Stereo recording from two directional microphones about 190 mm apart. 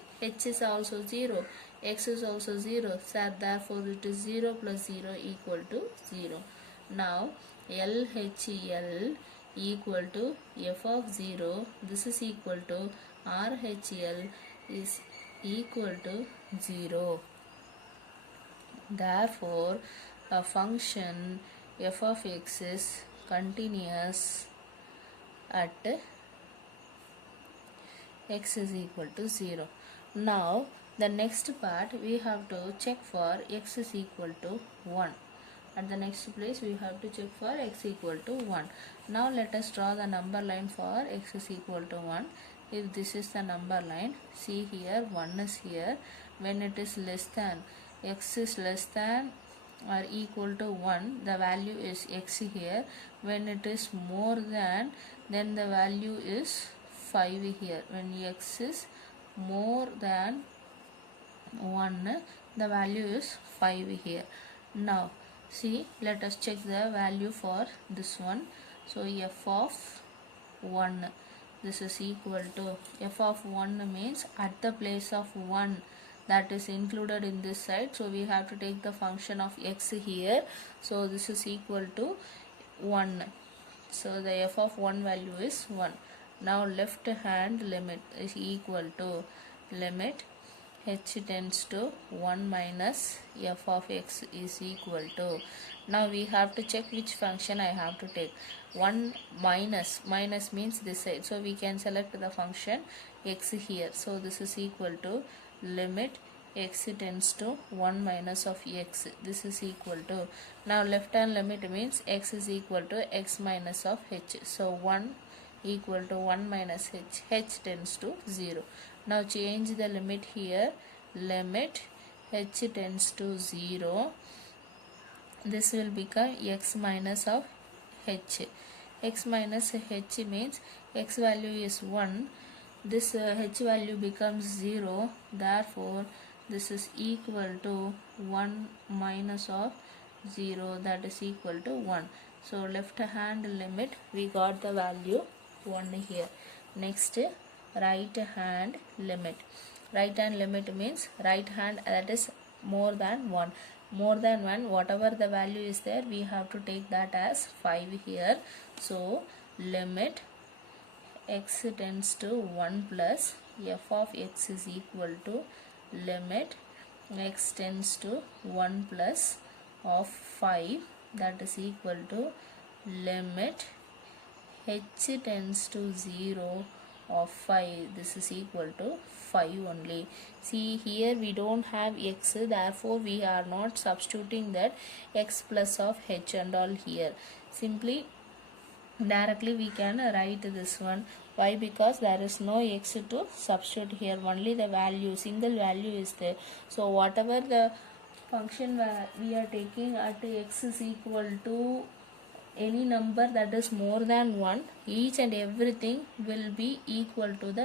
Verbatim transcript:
h is also zero, x is also zero, so therefore it is zero plus zero equal to zero. Now L H L equal to f of zero, this is equal to R H L is equal to zero. Therefore a function f of x is continuous at x is equal to zero. Now the next part we have to check for x is equal to one. At the next place we have to check for x equal to one. Now let us draw the number line for x is equal to one. If this is the number line, see here one is here. When it is less than, x is less than or equal to one, the value is x here. When it is more than, then the value is five here. When x is more than one, the value is five here. Now see, let us check the value for this one. So f of one, this is equal to f of one means at the place of one, that is included in this side, so we have to take the function of x here. So this is equal to one, so the f of one value is one. Now left hand limit is equal to limit h tends to one minus f of x is equal to, now we have to check which function I have to take. One minus, minus means this side, so we can select the function x here. So this is equal to limit x tends to one minus of x, this is equal to, now left hand limit means x is equal to x minus of h, so one equal to one minus h, h tends to zero. Now change the limit here, limit h tends to zero, this will become x minus of h. X minus h means x value is one, this uh, h value becomes zero, therefore this is equal to one minus of zero, that is equal to one. So left hand limit we got the value one here. Next right hand limit, right hand limit means right hand, that is more than one, more than one, whatever the value is there we have to take that as five here. So limit x tends to one plus f of x is equal to limit x tends to one plus of five, that is equal to limit h tends to zero of five, this is equal to five only. See here we don't have x, therefore we are not substituting that x plus of h and all here. Simply directly we can write this one. Why? Because there is no x to substitute here, only the value, single value is there. So whatever the function we are taking at x is equal to any number that is more than one, each and everything will be equal to the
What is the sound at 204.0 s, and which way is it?
A woman's voice, 45° right (ahead or behind).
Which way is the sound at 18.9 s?
55° right (ahead or behind).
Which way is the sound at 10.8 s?
60° right (ahead or behind).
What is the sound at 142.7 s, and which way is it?
A woman's voice, 60° right (ahead or behind).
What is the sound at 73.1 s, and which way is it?
A woman's voice, 60° right (ahead or behind).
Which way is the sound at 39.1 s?
55° right (ahead or behind).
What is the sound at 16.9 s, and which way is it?
Speech, 55° right (ahead or behind).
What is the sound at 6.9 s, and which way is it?
A woman's voice, 65° right (ahead or behind).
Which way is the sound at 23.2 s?
55° right (ahead or behind).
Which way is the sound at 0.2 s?
60° right (ahead or behind).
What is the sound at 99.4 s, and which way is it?
A woman's voice, 55° right (ahead or behind).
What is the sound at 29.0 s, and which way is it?
A woman's voice, 50° right (ahead or behind).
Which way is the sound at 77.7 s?
55° right (ahead or behind).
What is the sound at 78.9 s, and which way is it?
A woman's voice, 55° right (ahead or behind).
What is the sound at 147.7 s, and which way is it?
A woman's voice, 55° right (ahead or behind).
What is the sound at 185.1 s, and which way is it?
A woman's voice, 45° right (ahead or behind).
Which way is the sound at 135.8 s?
50° right (ahead or behind).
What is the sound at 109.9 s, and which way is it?
A woman's voice, 50° right (ahead or behind).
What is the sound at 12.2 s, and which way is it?
A woman's voice, 60° right (ahead or behind).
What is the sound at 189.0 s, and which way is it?
A woman's voice, 55° right (ahead or behind).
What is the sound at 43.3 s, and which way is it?
A woman's voice, 60° right (ahead or behind).